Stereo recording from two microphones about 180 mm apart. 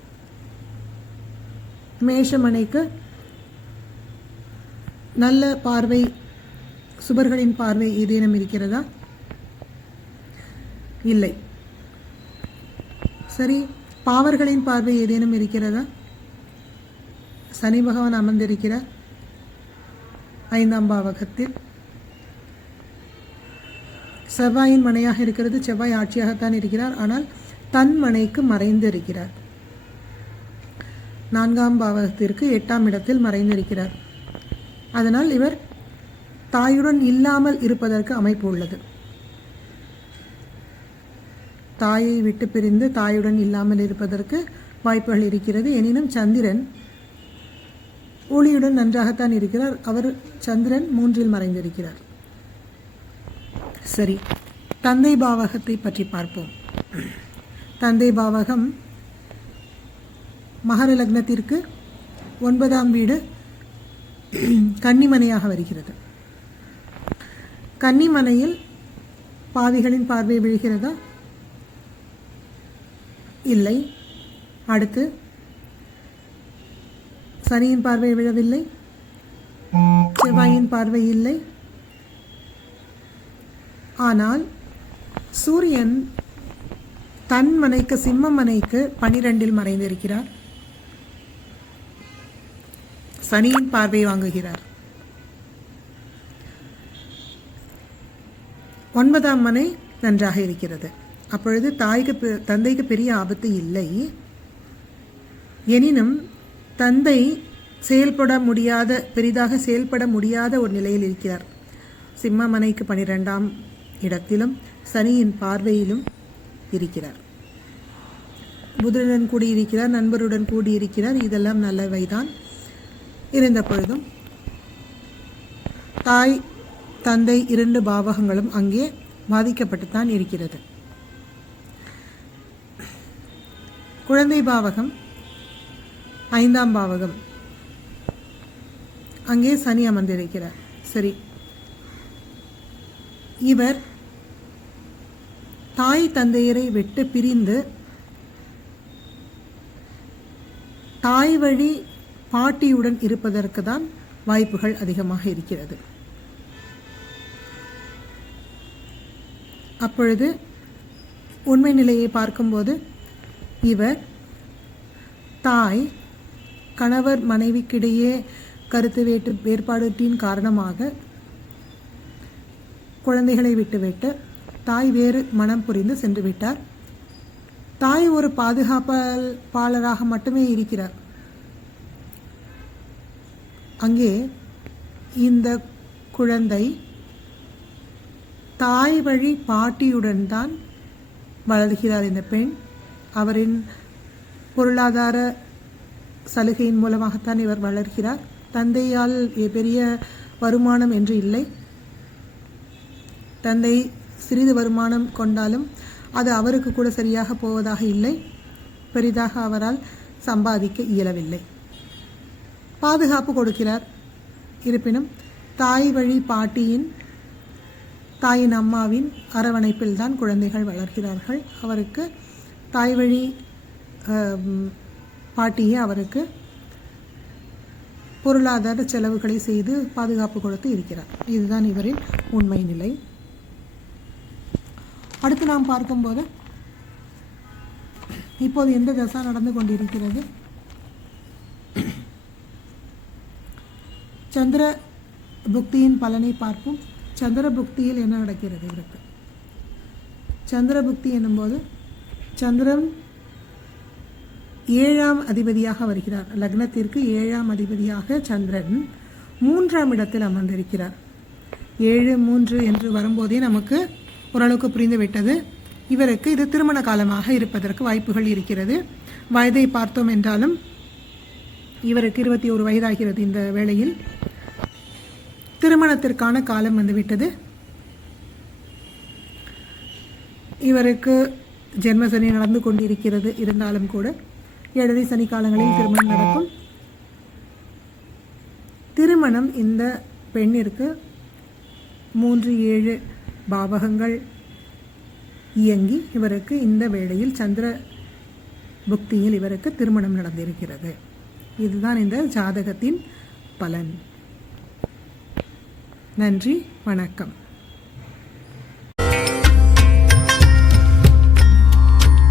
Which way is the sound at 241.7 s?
25° left (ahead or behind).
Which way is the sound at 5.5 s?
25° left (ahead or behind).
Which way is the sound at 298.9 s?
10° left (ahead or behind).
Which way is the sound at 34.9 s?
15° left (ahead or behind).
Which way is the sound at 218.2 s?
15° left (ahead or behind).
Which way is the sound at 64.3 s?
15° left (ahead or behind).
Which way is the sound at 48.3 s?
15° left (ahead or behind).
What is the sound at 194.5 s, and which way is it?
A woman's voice, 15° left (ahead or behind).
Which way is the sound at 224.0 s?
15° left (ahead or behind).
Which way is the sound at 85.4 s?
15° left (ahead or behind).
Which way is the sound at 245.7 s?
15° left (ahead or behind).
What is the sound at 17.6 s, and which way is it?
A woman's voice, 20° left (ahead or behind).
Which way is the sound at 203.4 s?
15° left (ahead or behind).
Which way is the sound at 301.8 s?
10° left (ahead or behind).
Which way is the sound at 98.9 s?
10° left (ahead or behind).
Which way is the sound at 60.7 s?
15° left (ahead or behind).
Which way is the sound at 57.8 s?
10° left (ahead or behind).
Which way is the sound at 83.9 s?
15° left (ahead or behind).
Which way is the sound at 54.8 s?
5° left (ahead or behind).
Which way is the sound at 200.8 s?
15° left (ahead or behind).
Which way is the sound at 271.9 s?
10° left (ahead or behind).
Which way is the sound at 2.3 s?
10° left (ahead or behind).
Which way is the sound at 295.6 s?
15° left (ahead or behind).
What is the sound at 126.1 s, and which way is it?
A woman's voice, 10° left (ahead or behind).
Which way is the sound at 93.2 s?
5° left (ahead or behind).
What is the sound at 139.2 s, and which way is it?
A woman's voice, 10° left (ahead or behind).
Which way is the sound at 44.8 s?
15° left (ahead or behind).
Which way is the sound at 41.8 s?
15° left (ahead or behind).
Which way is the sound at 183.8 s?
15° left (ahead or behind).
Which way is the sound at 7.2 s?
15° left (ahead or behind).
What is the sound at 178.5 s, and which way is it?
A woman's voice, 15° left (ahead or behind).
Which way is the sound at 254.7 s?
15° left (ahead or behind).